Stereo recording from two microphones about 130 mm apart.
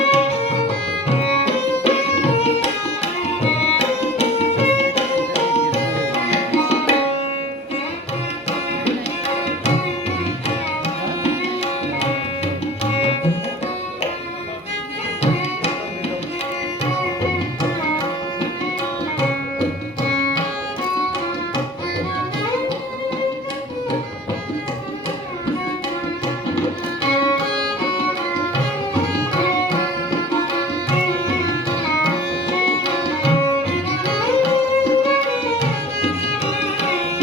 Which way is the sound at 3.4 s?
55° left (ahead or behind).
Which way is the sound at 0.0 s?
55° left (ahead or behind).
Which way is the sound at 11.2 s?
55° left (ahead or behind).